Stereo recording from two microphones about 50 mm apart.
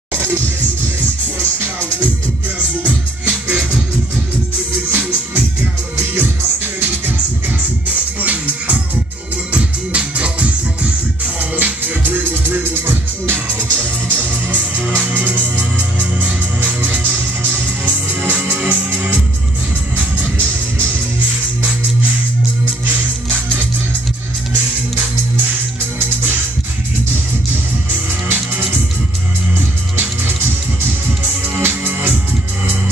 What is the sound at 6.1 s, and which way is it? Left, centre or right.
Music, right.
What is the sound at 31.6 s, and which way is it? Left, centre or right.
Music, right.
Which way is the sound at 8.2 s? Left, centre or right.
Right.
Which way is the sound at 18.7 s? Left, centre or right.
Right.